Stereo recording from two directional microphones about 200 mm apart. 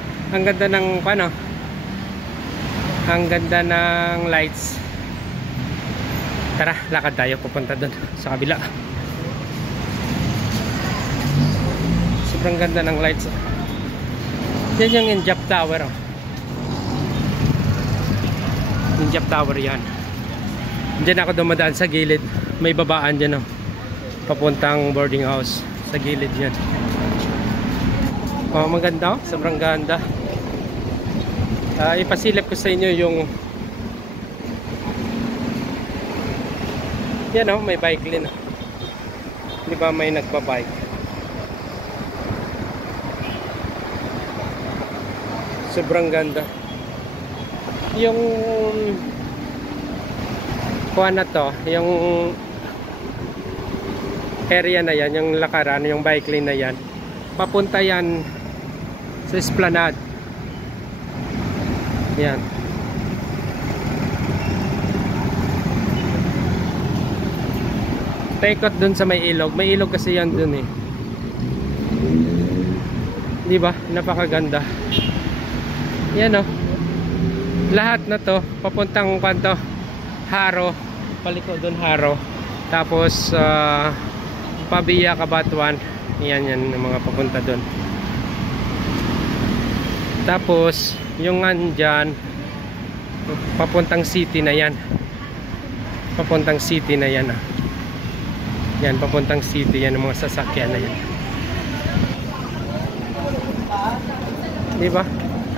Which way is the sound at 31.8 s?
10° left (ahead or behind).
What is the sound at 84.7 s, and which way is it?
Speech, 15° left (ahead or behind).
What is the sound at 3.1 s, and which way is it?
Speech, 5° left (ahead or behind).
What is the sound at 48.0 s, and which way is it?
Speech, 20° left (ahead or behind).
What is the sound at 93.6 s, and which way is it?
Speech, 5° right (ahead or behind).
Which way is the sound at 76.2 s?
20° left (ahead or behind).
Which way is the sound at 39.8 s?
Centre (ahead or behind).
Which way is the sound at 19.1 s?
5° left (ahead or behind).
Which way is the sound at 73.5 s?
10° left (ahead or behind).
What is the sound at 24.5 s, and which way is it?
Speech, 15° left (ahead or behind).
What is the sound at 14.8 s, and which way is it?
Speech, 5° left (ahead or behind).